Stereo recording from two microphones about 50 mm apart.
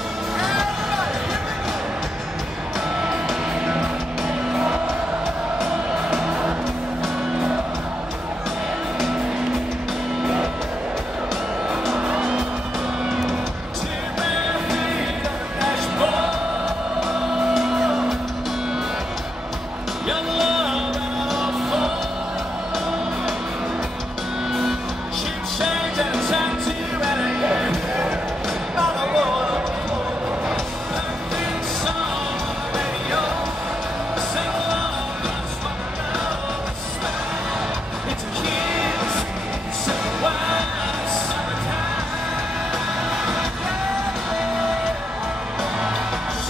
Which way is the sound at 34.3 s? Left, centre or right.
Centre.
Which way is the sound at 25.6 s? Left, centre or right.
Centre.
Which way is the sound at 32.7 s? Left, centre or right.
Centre.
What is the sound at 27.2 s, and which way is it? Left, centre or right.
Music, centre.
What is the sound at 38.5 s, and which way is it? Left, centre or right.
Music, centre.